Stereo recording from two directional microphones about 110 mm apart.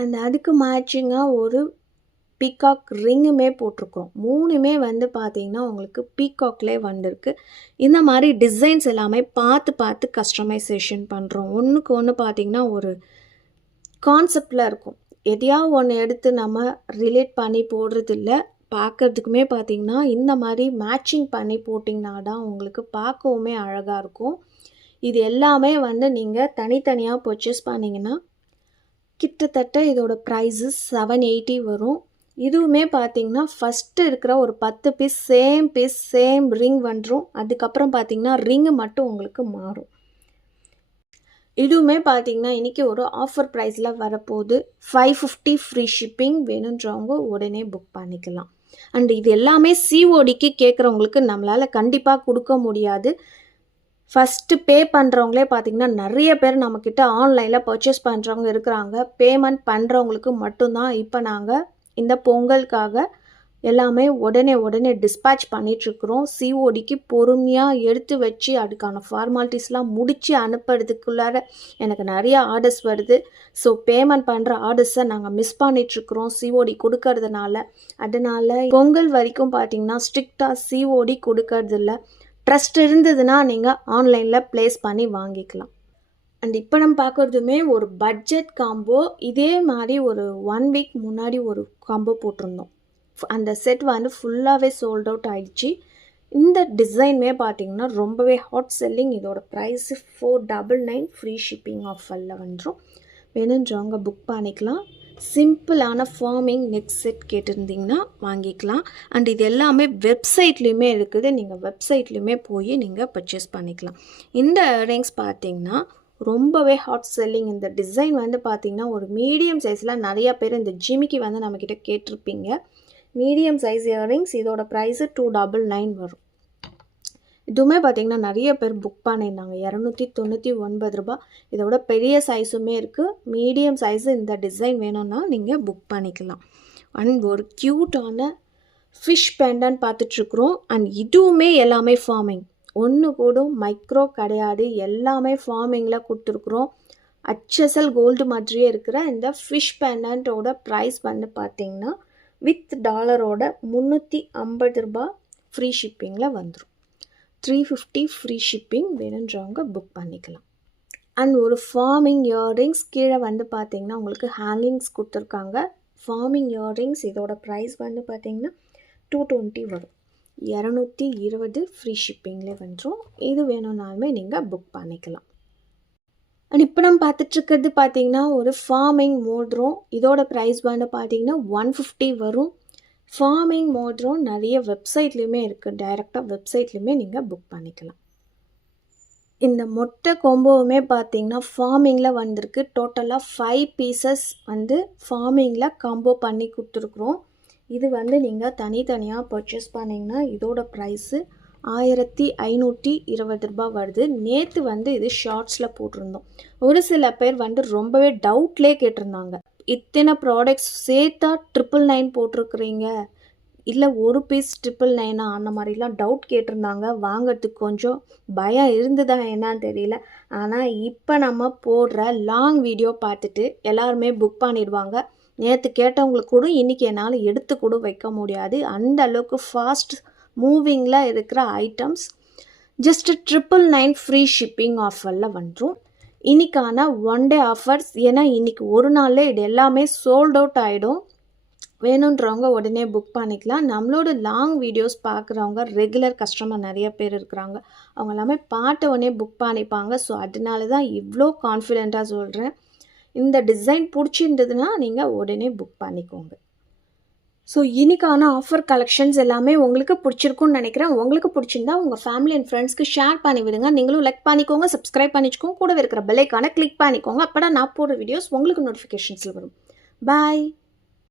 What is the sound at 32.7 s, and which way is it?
Speech, 35° right (ahead or behind).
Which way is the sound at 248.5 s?
35° right (ahead or behind).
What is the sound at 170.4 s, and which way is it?
Speech, 35° right (ahead or behind).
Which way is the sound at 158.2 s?
50° right (ahead or behind).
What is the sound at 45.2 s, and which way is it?
A woman's voice, 25° right (ahead or behind).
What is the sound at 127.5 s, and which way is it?
A woman's voice, 30° right (ahead or behind).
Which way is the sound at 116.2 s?
55° right (ahead or behind).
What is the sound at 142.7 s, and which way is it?
Speech, 35° right (ahead or behind).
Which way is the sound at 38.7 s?
30° right (ahead or behind).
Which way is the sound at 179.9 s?
35° right (ahead or behind).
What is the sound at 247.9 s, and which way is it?
Speech, 35° right (ahead or behind).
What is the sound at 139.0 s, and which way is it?
Speech, 35° right (ahead or behind).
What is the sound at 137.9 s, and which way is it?
Speech, 80° right.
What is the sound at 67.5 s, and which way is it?
A woman's voice, 40° right (ahead or behind).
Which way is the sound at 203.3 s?
35° right (ahead or behind).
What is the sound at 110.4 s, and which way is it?
A woman's voice, 70° right (ahead or behind).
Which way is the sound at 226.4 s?
45° right (ahead or behind).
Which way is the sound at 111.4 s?
45° right (ahead or behind).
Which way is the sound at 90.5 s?
25° right (ahead or behind).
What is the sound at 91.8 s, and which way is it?
A woman's voice, 40° right (ahead or behind).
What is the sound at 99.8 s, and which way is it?
A woman's voice, 20° right (ahead or behind).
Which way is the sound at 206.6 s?
50° right (ahead or behind).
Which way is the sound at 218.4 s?
40° right (ahead or behind).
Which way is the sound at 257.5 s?
35° right (ahead or behind).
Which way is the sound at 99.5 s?
40° right (ahead or behind).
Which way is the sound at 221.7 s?
35° right (ahead or behind).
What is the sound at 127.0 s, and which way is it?
Clicking, 40° right (ahead or behind).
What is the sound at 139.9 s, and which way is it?
Speech, 50° right (ahead or behind).